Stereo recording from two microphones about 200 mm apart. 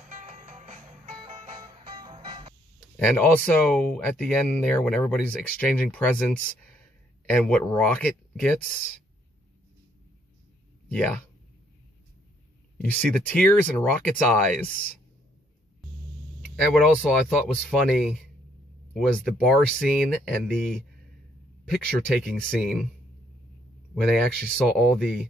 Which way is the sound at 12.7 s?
5° left (ahead or behind).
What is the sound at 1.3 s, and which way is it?
Music, 25° right (ahead or behind).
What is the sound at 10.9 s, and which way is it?
Speech, 5° left (ahead or behind).